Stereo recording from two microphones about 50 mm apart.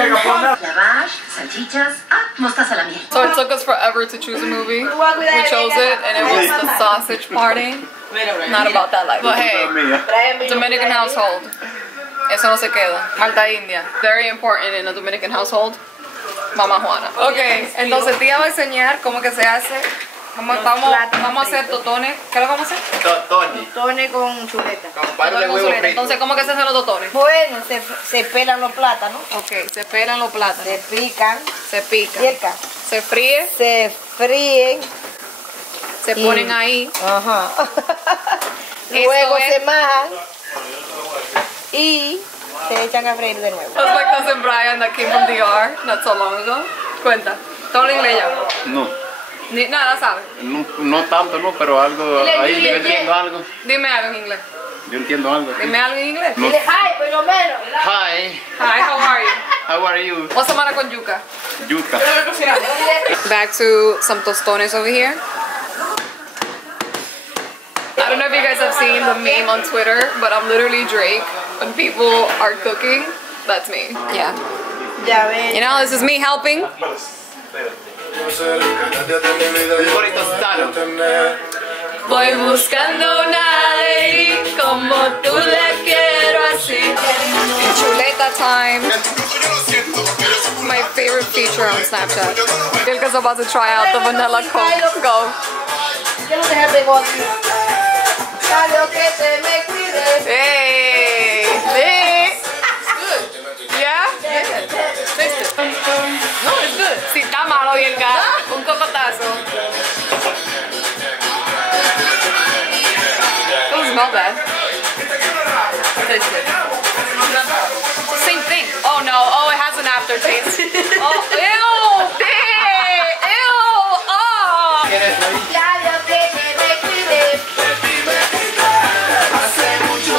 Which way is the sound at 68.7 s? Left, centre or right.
Centre.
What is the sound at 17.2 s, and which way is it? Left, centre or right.
Speech, centre.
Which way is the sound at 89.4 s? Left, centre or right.
Left.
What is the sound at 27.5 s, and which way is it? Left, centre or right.
Speech, centre.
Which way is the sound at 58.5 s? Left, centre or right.
Centre.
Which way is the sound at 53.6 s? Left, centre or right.
Centre.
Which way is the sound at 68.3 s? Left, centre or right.
Centre.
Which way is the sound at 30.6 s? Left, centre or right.
Left.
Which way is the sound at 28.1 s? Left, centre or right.
Left.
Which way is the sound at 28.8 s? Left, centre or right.
Centre.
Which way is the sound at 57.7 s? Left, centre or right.
Centre.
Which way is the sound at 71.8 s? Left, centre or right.
Left.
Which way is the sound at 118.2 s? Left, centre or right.
Centre.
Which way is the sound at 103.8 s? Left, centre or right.
Centre.